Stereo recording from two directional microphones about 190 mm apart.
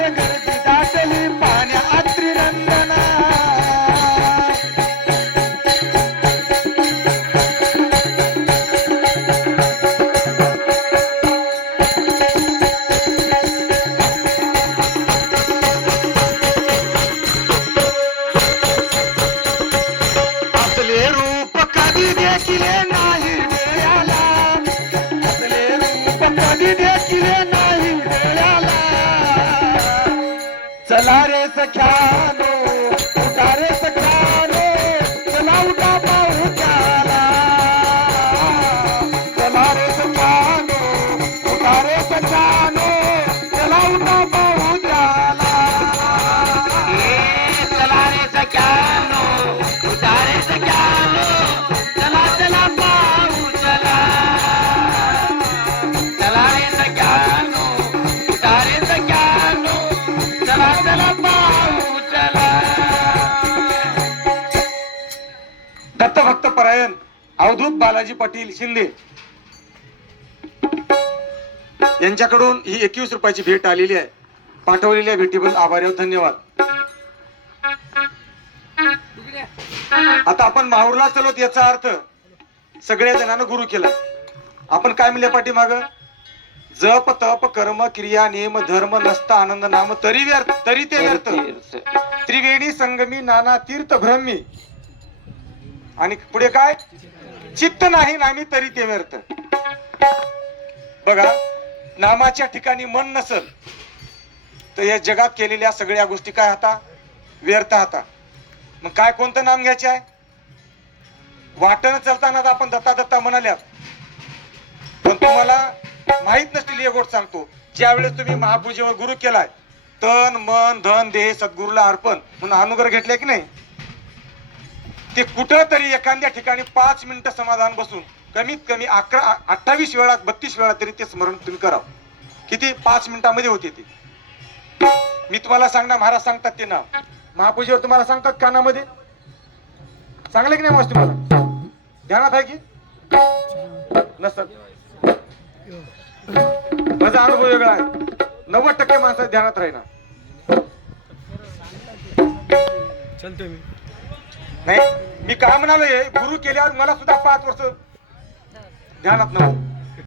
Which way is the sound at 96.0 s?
65° right (ahead or behind).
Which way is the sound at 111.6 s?
65° right (ahead or behind).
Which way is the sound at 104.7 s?
65° right (ahead or behind).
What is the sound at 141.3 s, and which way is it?
Music, 60° right (ahead or behind).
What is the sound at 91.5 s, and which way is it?
Speech, 60° right (ahead or behind).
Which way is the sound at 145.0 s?
55° right (ahead or behind).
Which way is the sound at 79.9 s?
55° right (ahead or behind).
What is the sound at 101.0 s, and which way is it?
Speech, 65° right (ahead or behind).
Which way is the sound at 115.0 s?
65° right (ahead or behind).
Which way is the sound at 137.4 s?
55° right (ahead or behind).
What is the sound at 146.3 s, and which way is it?
Speech, 55° right (ahead or behind).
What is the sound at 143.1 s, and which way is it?
Music, 55° right (ahead or behind).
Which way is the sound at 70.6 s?
60° right (ahead or behind).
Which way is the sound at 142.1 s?
55° right (ahead or behind).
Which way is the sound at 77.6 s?
60° right (ahead or behind).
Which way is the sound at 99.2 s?
60° right (ahead or behind).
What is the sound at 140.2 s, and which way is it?
A man's voice, 55° right (ahead or behind).